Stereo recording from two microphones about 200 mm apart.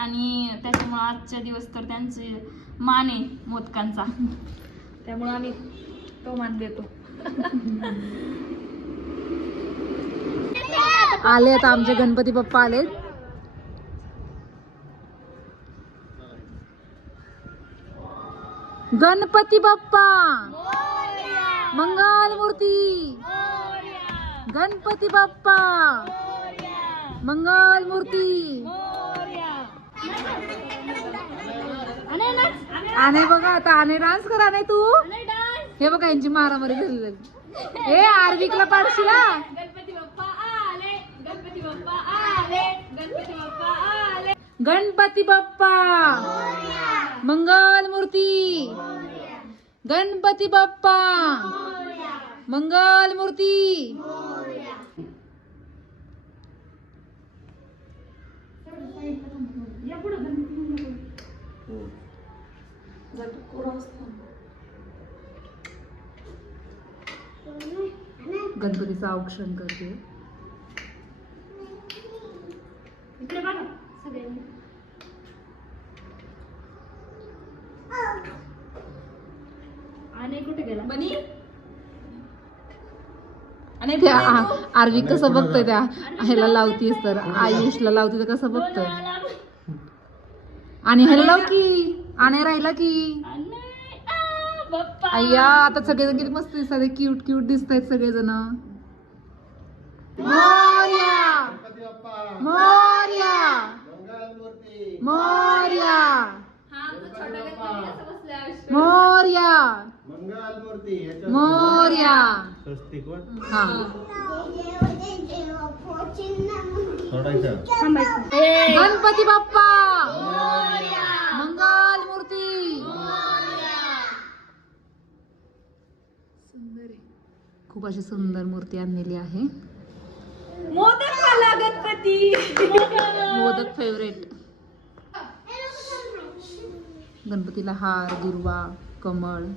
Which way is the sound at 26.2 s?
40° left (ahead or behind).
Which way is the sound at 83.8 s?
15° left (ahead or behind).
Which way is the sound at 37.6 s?
5° left (ahead or behind).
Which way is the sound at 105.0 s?
10° left (ahead or behind).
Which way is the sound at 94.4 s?
Centre (ahead or behind).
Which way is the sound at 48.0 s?
5° right (ahead or behind).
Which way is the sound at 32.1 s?
20° left (ahead or behind).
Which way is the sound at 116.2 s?
Centre (ahead or behind).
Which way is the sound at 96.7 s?
15° right (ahead or behind).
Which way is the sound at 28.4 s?
15° right (ahead or behind).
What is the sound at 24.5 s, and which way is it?
Speech, 15° right (ahead or behind).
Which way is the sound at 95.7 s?
15° right (ahead or behind).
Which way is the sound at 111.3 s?
20° right (ahead or behind).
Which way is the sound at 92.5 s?
15° right (ahead or behind).